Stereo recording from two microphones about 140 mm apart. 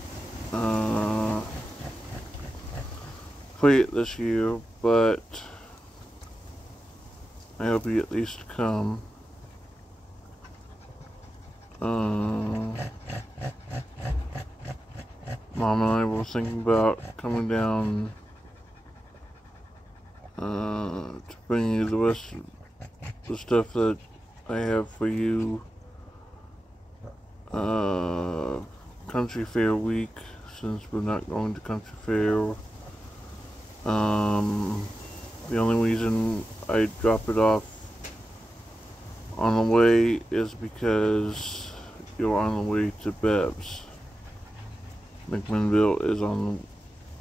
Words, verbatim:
uh, play it this year, but I hope you at least come. Uh, Mom and I were thinking about coming down uh, to bring you the rest of the stuff that I have for you. Uh, Country Fair week, since we're not going to Country Fair. Um, the only reason I drop it off on the way is because you're on the way to Bev's. McMinnville is on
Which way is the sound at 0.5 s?
10° left (ahead or behind).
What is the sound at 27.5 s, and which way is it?
Speech, 5° left (ahead or behind).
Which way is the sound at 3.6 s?
5° left (ahead or behind).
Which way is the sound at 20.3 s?
5° left (ahead or behind).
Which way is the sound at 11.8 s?
5° left (ahead or behind).